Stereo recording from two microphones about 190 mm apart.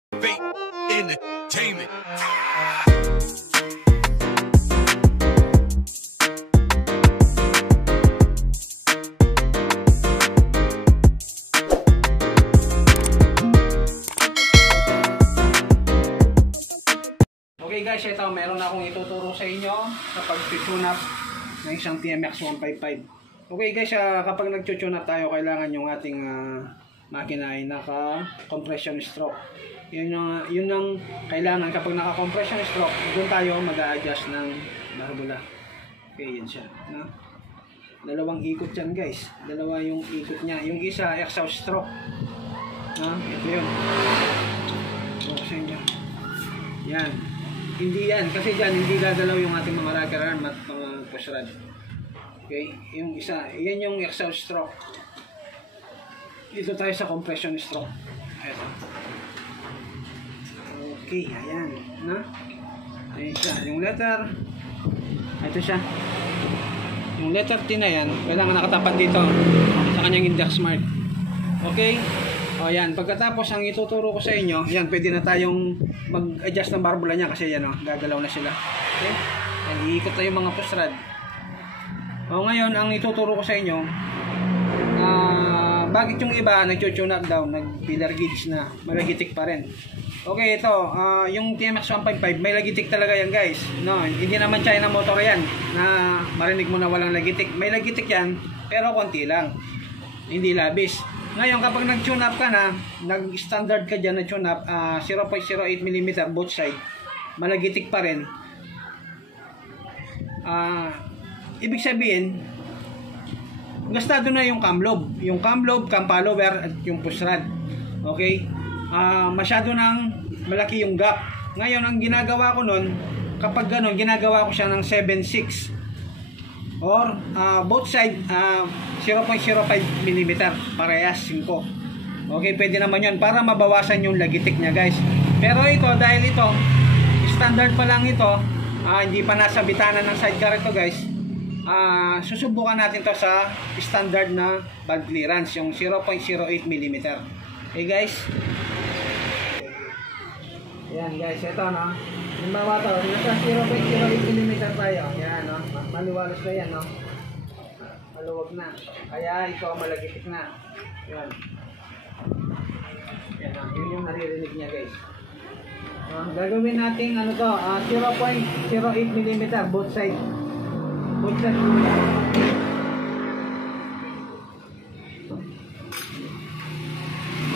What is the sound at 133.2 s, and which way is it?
Speech, 70° left (ahead or behind).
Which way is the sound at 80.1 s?
60° left (ahead or behind).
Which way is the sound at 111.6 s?
70° left (ahead or behind).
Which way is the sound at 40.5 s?
70° left (ahead or behind).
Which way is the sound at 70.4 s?
30° left (ahead or behind).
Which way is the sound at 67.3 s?
45° left (ahead or behind).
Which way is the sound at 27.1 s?
70° left (ahead or behind).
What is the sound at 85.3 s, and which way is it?
Speech, 65° left (ahead or behind).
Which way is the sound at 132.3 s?
70° left (ahead or behind).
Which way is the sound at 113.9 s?
70° left (ahead or behind).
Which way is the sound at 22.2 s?
70° left (ahead or behind).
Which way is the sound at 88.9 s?
70° left (ahead or behind).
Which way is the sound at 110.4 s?
70° left (ahead or behind).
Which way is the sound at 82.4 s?
70° left (ahead or behind).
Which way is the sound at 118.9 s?
65° left (ahead or behind).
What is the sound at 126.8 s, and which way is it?
Speech, 60° left (ahead or behind).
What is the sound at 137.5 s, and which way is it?
Speech, 70° left (ahead or behind).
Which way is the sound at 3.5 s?
Centre (ahead or behind).